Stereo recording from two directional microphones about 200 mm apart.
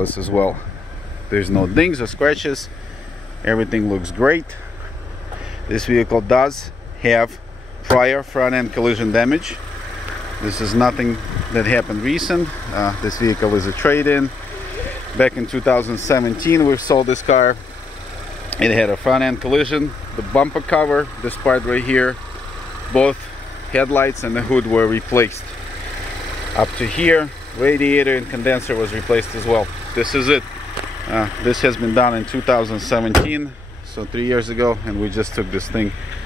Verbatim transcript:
as well. There's no dings or scratches. Everything looks great. This vehicle does have prior front end collision damage. This is nothing that happened recent. Uh, this vehicle is a trade-in. Back in two thousand seventeen we sold this car. It had a front end collision. The bumper cover, this part right here, both headlights and the hood were replaced. Up to here, radiator and condenser was replaced as well. This is it. Uh, this has been done in two thousand seventeen, so three years ago, and we just took this thing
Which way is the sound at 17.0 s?
35° left (ahead or behind).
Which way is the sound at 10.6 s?
Centre (ahead or behind).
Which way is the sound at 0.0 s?
10° left (ahead or behind).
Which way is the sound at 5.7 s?
Centre (ahead or behind).